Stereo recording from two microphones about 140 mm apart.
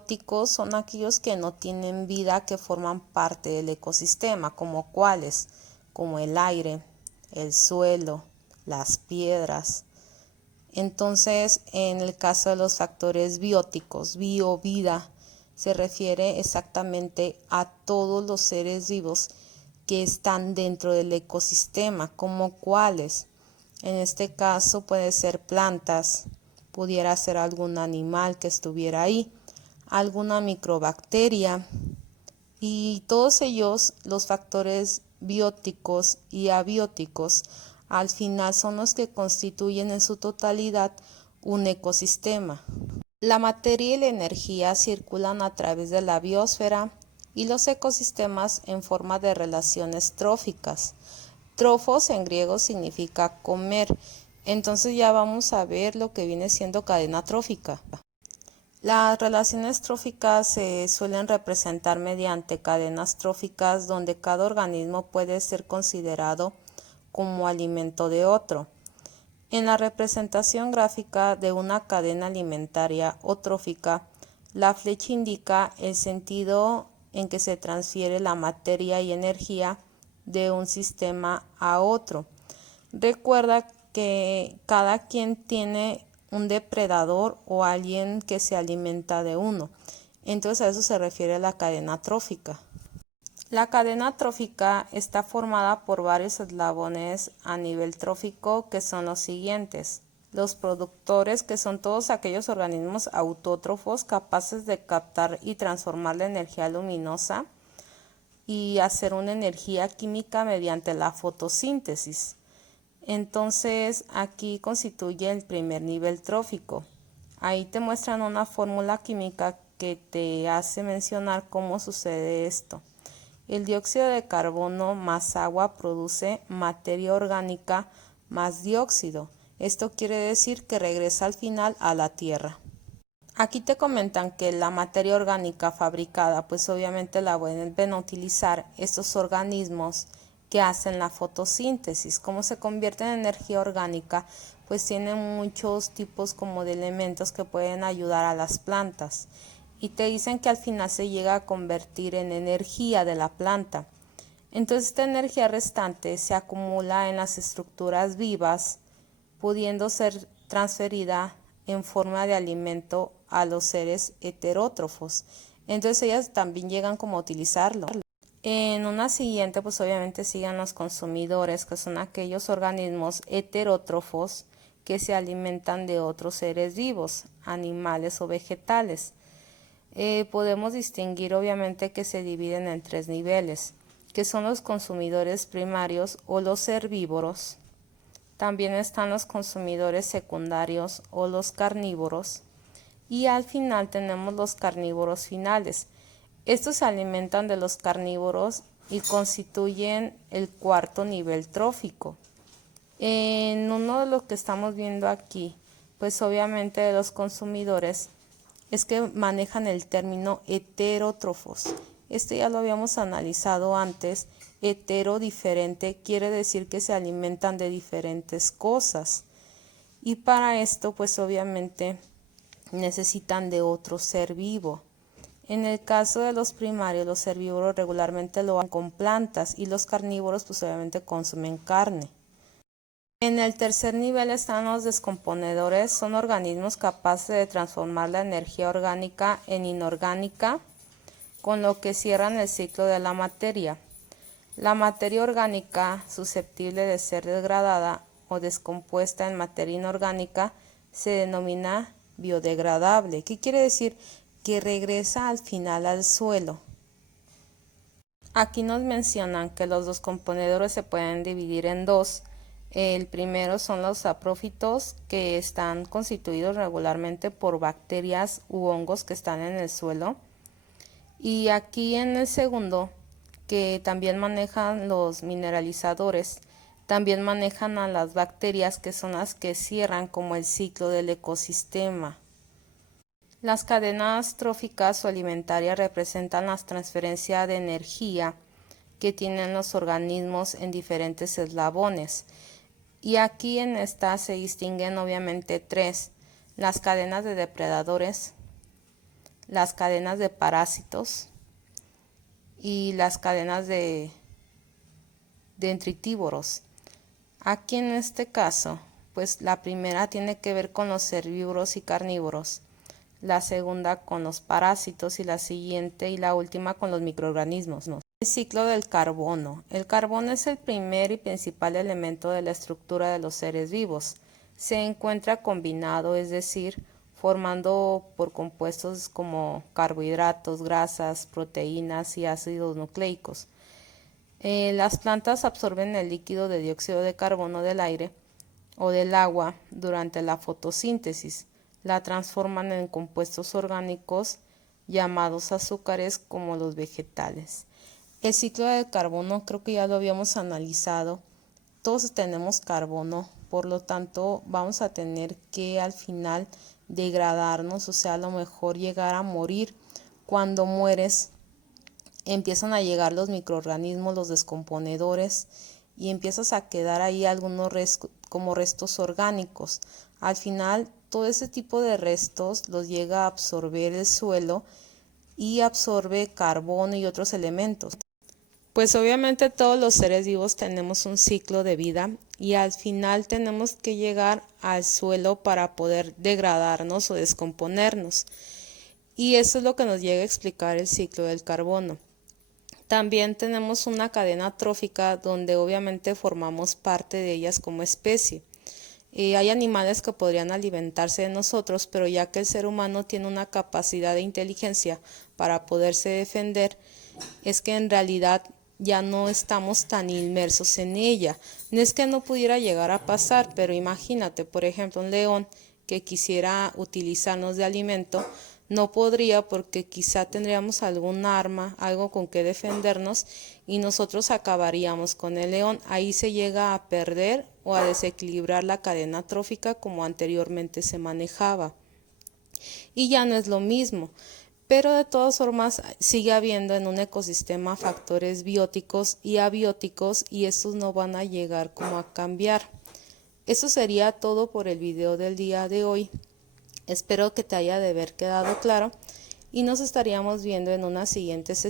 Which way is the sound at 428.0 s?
90° right.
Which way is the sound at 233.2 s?
40° right (ahead or behind).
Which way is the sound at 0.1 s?
40° right (ahead or behind).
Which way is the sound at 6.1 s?
35° right (ahead or behind).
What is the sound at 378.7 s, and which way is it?
Speech, 90° right.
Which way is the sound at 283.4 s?
25° right (ahead or behind).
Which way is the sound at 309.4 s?
25° right (ahead or behind).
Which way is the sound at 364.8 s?
40° right (ahead or behind).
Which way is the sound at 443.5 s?
60° right (ahead or behind).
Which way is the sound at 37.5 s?
45° right (ahead or behind).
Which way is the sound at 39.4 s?
40° right (ahead or behind).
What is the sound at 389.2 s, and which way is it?
A woman's voice, 70° right (ahead or behind).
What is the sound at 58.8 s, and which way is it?
A woman's voice, 45° right (ahead or behind).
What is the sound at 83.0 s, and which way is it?
Speech, 35° right (ahead or behind).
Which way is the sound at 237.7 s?
25° right (ahead or behind).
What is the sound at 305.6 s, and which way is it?
A woman's voice, 20° right (ahead or behind).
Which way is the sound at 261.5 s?
30° right (ahead or behind).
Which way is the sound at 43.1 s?
55° right (ahead or behind).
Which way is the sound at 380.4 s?
65° right (ahead or behind).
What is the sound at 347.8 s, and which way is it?
A woman's voice, 45° right (ahead or behind).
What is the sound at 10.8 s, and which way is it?
A woman's voice, 40° right (ahead or behind).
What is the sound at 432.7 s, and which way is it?
A woman's voice, 75° right (ahead or behind).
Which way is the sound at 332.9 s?
25° right (ahead or behind).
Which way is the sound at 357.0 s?
45° right (ahead or behind).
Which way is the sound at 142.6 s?
25° right (ahead or behind).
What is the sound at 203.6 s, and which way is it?
A woman's voice, 15° right (ahead or behind).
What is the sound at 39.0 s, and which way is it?
Speech, 30° right (ahead or behind).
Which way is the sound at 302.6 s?
25° right (ahead or behind).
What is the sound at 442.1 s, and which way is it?
A woman's voice, 65° right (ahead or behind).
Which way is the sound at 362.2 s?
45° right (ahead or behind).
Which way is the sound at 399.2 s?
85° right.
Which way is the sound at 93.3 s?
35° right (ahead or behind).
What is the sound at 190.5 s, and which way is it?
Speech, 25° right (ahead or behind).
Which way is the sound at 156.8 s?
30° right (ahead or behind).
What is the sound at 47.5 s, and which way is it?
A woman's voice, 40° right (ahead or behind).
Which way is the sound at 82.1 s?
35° right (ahead or behind).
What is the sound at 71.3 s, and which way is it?
Speech, 35° right (ahead or behind).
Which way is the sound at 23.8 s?
45° right (ahead or behind).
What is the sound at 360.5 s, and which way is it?
A woman's voice, 30° right (ahead or behind).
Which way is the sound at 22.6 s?
40° right (ahead or behind).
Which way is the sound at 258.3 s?
40° right (ahead or behind).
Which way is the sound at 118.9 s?
30° right (ahead or behind).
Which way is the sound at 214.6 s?
35° right (ahead or behind).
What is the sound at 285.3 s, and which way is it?
A woman's voice, 20° right (ahead or behind).